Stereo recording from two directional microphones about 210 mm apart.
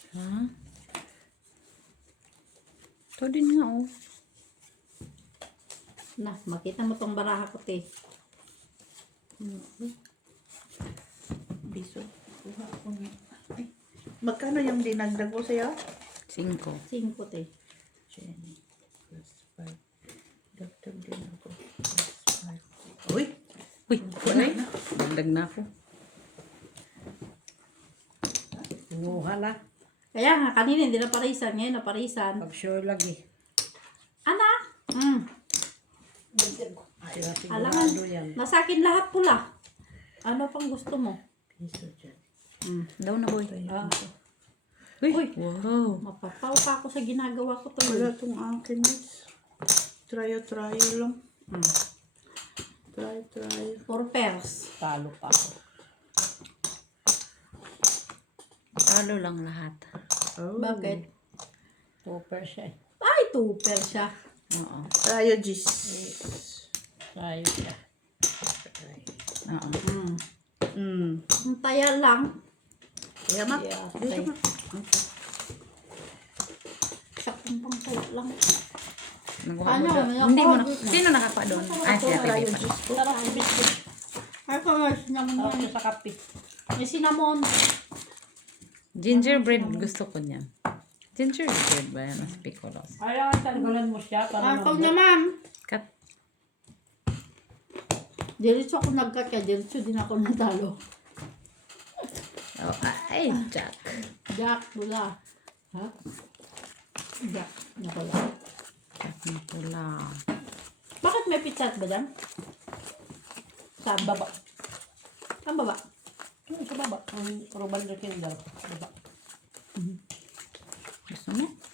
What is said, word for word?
Ha? Ito din nga, oh. Na, makita mo tong baraha ko, te. Biso. Kuha ko nga. Ay, magkano yung dinagdag mo sa'yo? Cinco. Cinco, te. Jenny. Plus five. Dagdag din ako. Plus five. Uy! Uy! Uy! Dagdag na ako. Oo, hala. Kaya nga, kanina hindi na parisan. Ngayon na parisan. Pag-sure lagi. Ana? Hmm. Alam mo, nasa akin lahat pula. Ano pang gusto mo? Piso dyan. Hmm. Daw na, boy. Ah. Uy, Uy, wow. Mapapaw pa ako sa ginagawa ko to. Wala itong akin. Tryo, tryo lang. Hmm. Try, try. Four pairs. Talo pa ako. Talo lang lahat. Oh. Bakit? Two pairs siya. Ay, two pairs siya. Oo. Tryo, Gis. Tryo siya. Oo. Mm. Mm. Taya lang. Kaya ma. Dito ma. Sakong pang taya lang. Ano? Hindi mo na. Sino nakapa doon? Ay, siya. Tara, biscuit. Ay, ko nga sinamon yan. Sa kape. May sinamon. Gingerbread gusto ko niyan. Gingerbread ba yan? Mas picolos. Ayaw, tanggalan mo siya. Ako naman. Cut. Diretso ako nag-cut ka. Diretso din ako natalo. Oh, ay, Jack. Jack, pula. Ha? Jack, na pula. Jack, na pula. Bakit may pizza ba dyan? Sa baba. Sa baba? Hmm, sa baba. Ang Robal de Kinder. Baba. Mm-hmm. Gusto mo?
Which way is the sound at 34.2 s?
25° left (ahead or behind).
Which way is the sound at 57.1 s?
10° right (ahead or behind).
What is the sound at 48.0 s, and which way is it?
Speech, centre (ahead or behind).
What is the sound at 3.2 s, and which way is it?
Speech, 55° left (ahead or behind).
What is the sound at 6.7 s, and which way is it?
Speech, 30° left (ahead or behind).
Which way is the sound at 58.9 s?
55° left (ahead or behind).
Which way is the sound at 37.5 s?
35° left (ahead or behind).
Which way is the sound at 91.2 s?
55° left (ahead or behind).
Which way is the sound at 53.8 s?
30° left (ahead or behind).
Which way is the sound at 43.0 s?
50° left (ahead or behind).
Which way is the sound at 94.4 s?
35° left (ahead or behind).